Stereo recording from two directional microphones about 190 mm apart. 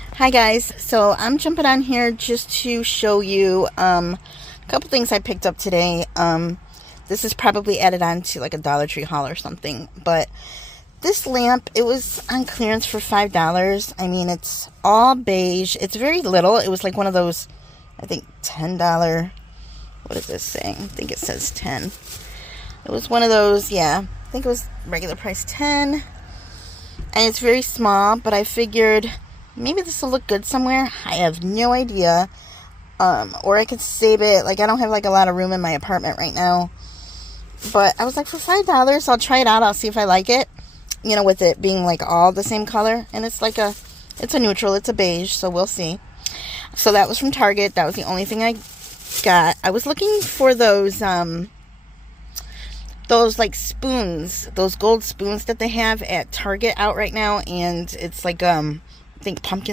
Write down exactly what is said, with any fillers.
Hi guys, so I'm jumping on here just to show you um, a couple things I picked up today. Um, this is probably added on to like a Dollar Tree haul or something, but this lamp, it was on clearance for five dollars. I mean, it's all beige. It's very little. It was like one of those, I think, ten dollar, what does this say? I think it says ten. It was one of those, yeah, I think it was regular price ten. And it's very small, but I figured maybe this will look good somewhere. I have no idea. Um, or I could save it. Like, I don't have like a lot of room in my apartment right now. But I was like, for five dollars, I'll try it out. I'll see if I like it. You know, with it being like all the same color. And it's like a, it's a neutral. It's a beige. So we'll see. So that was from Target. That was the only thing I got. I was looking for those, um, those like spoons. Those gold spoons that they have at Target out right now. And it's like, um, I think pumpkin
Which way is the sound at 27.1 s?
5° left (ahead or behind).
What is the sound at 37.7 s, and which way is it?
Speech, 20° left (ahead or behind).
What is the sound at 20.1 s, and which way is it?
A woman's voice, 10° left (ahead or behind).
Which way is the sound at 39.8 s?
5° left (ahead or behind).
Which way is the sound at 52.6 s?
5° left (ahead or behind).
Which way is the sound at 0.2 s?
5° left (ahead or behind).